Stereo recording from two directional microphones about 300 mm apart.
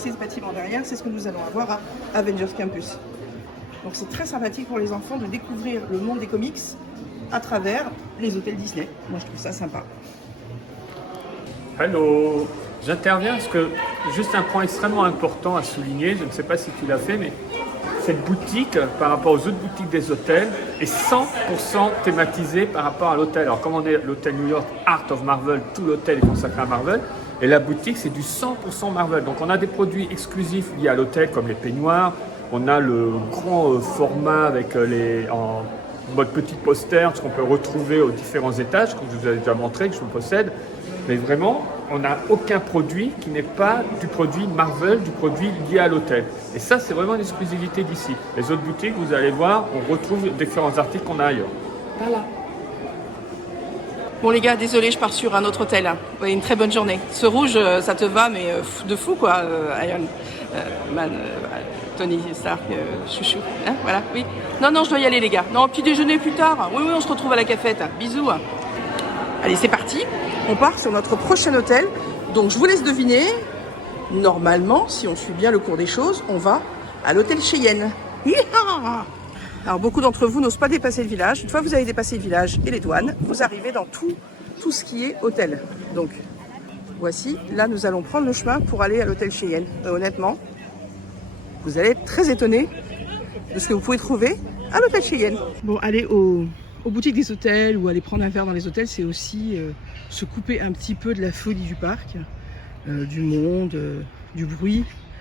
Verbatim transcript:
Ce bâtiment derrière, c'est ce que nous allons avoir à Avengers Campus. Donc c'est très sympathique pour les enfants de découvrir le monde des comics à travers les hôtels Disney. Moi je trouve ça sympa. Allô, j'interviens parce que juste un point extrêmement important à souligner, je ne sais pas si tu l'as fait, mais cette boutique par rapport aux autres boutiques des hôtels est cent pour cent thématisée par rapport à l'hôtel. Alors comme on est l'hôtel New York Art of Marvel, tout l'hôtel est consacré à Marvel. Et la boutique, c'est du cent pour cent Marvel. Donc, on a des produits exclusifs liés à l'hôtel, comme les peignoirs. On a le grand euh, format avec euh, les en mode petit poster, ce qu'on peut retrouver aux différents étages, que je vous ai déjà montré, que je possède. Mais vraiment, on n'a aucun produit qui n'est pas du produit Marvel, du produit lié à l'hôtel. Et ça, c'est vraiment une exclusivité d'ici. Les autres boutiques, vous allez voir, on retrouve différents articles qu'on a ailleurs. Voilà. Bon les gars, désolé, je pars sur un autre hôtel. Ouais, une très bonne journée. Ce rouge, ça te va, mais de fou quoi, euh, Iron euh, Man, euh, Tony Stark, euh, chouchou. Hein, voilà, oui. Non, non, je dois y aller les gars. Non, petit déjeuner plus tard. Oui, oui, on se retrouve à la cafette. Bisous. Allez, c'est parti. On part sur notre prochain hôtel. Donc je vous laisse deviner. Normalement, si on suit bien le cours des choses, on va à l'hôtel Cheyenne. Yeehaw! Alors beaucoup d'entre vous n'osent pas dépasser le village. Une fois que vous avez dépassé le village et les douanes, vous arrivez dans tout, tout ce qui est hôtel. Donc voici, là nous allons prendre le chemin pour aller à l'hôtel Cheyenne. Et honnêtement, vous allez être très étonnés de ce que vous pouvez trouver à l'hôtel Cheyenne. Bon, aller au, aux boutiques des hôtels ou aller prendre un verre dans les hôtels, c'est aussi euh, se couper un petit peu de la folie du parc, euh, du monde, euh, du bruit.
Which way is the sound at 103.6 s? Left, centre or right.
Centre.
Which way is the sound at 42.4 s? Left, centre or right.
Centre.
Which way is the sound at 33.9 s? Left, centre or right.
Centre.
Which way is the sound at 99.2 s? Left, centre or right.
Centre.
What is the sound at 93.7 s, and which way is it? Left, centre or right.
Speech, centre.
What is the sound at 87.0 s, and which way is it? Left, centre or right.
Speech, centre.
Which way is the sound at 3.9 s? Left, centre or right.
Centre.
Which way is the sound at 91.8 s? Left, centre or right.
Centre.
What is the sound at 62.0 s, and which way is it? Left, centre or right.
Speech, centre.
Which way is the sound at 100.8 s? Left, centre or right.
Centre.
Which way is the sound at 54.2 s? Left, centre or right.
Centre.